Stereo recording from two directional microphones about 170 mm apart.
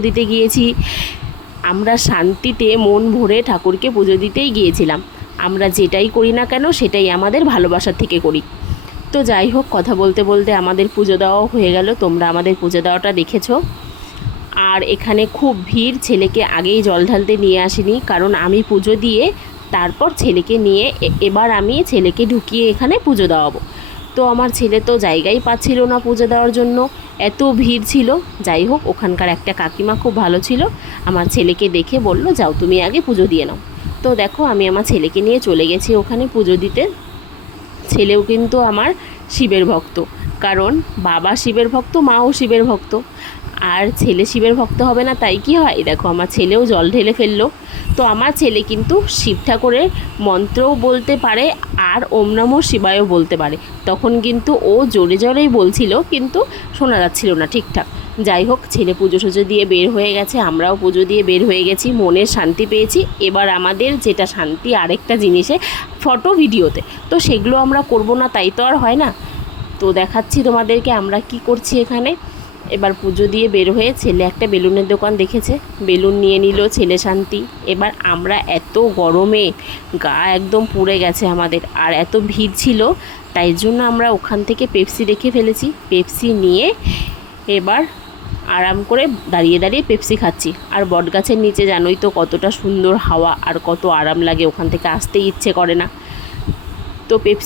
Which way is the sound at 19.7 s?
55° left (ahead or behind).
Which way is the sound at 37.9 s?
50° left (ahead or behind).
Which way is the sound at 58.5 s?
35° left (ahead or behind).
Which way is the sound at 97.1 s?
40° left (ahead or behind).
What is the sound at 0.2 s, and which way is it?
Speech, 55° left (ahead or behind).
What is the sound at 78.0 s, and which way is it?
Speech, 50° left (ahead or behind).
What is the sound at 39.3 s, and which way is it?
Speech, 50° left (ahead or behind).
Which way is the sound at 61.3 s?
55° left (ahead or behind).